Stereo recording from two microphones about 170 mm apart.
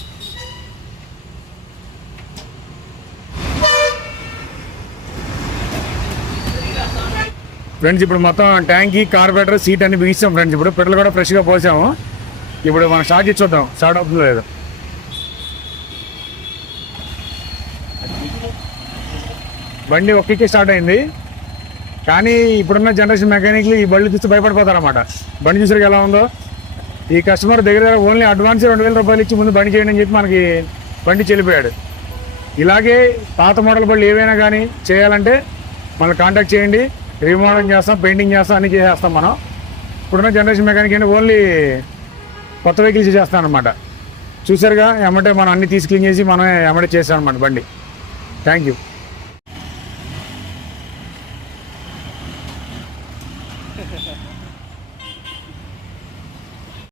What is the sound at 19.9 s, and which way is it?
Speech, 85° left.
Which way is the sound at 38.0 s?
80° left.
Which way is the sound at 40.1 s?
85° left.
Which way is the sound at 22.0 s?
80° left.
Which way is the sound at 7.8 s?
90° left.